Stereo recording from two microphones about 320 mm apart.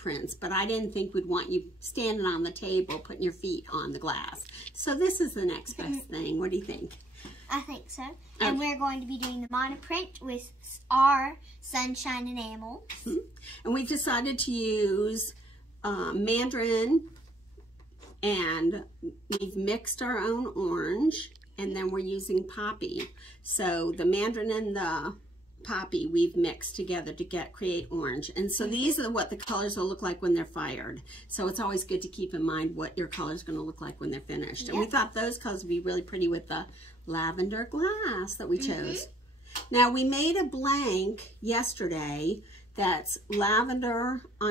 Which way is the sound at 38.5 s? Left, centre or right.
Centre.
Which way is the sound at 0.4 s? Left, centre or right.
Centre.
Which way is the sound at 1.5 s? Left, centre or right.
Centre.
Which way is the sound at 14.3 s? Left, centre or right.
Centre.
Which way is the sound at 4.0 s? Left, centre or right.
Centre.